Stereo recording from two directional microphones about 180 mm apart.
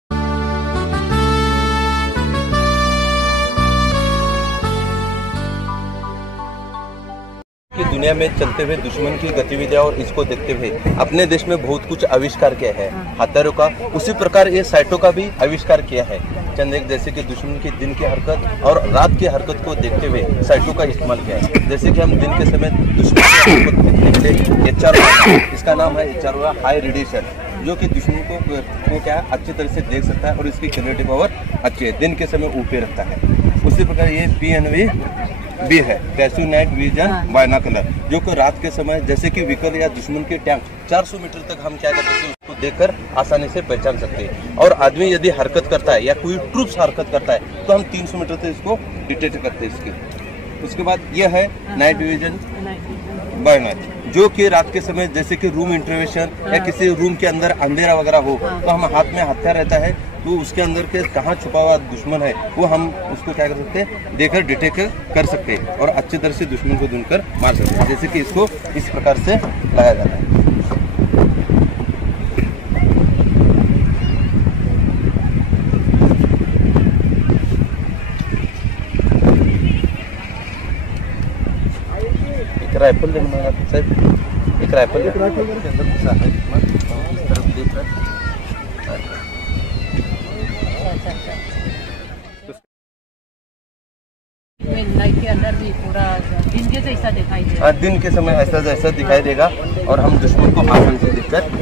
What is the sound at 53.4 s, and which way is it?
Speech, 40° right (ahead or behind).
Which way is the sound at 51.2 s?
30° right (ahead or behind).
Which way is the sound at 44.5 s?
5° left (ahead or behind).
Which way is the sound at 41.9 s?
65° right (ahead or behind).